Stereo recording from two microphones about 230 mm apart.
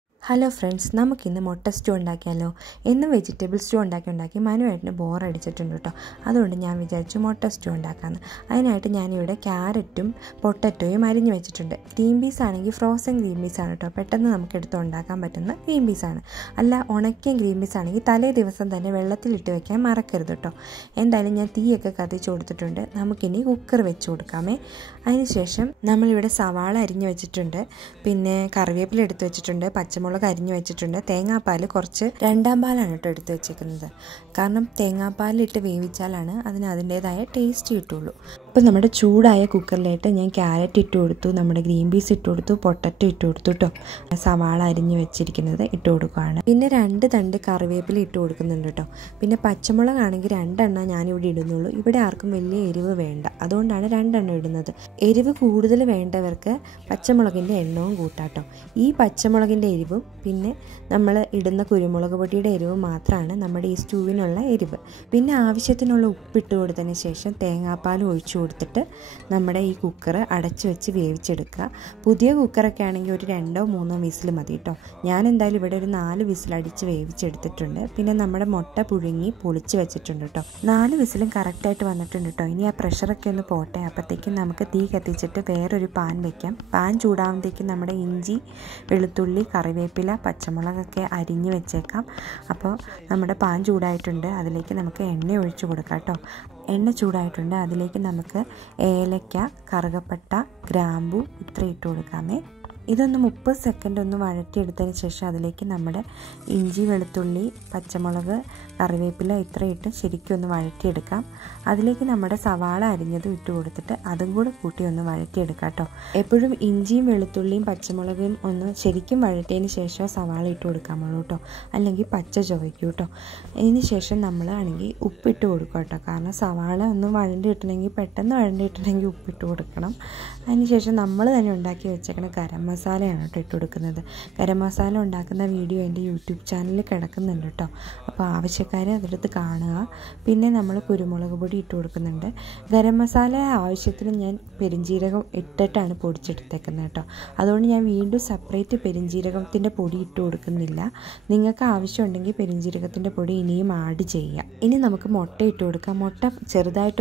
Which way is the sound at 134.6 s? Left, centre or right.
Right.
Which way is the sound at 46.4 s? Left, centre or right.
Right.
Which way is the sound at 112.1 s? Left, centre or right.
Right.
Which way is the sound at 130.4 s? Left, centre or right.
Right.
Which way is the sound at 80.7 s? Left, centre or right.
Centre.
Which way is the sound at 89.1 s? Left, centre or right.
Right.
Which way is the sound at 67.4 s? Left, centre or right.
Right.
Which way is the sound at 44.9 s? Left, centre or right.
Right.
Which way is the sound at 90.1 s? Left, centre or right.
Centre.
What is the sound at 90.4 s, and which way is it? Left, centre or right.
Speech, right.